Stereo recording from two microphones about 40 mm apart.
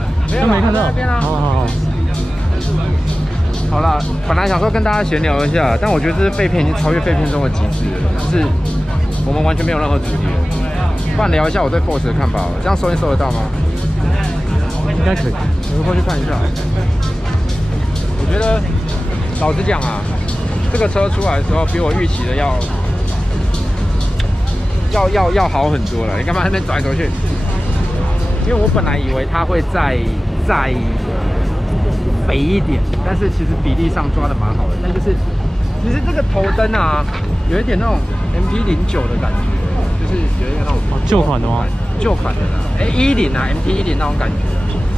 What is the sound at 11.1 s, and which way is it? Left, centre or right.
Speech, centre.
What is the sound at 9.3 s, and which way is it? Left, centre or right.
Speech, centre.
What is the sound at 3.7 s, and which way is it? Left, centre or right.
Speech, centre.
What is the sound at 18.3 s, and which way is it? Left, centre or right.
Speech, left.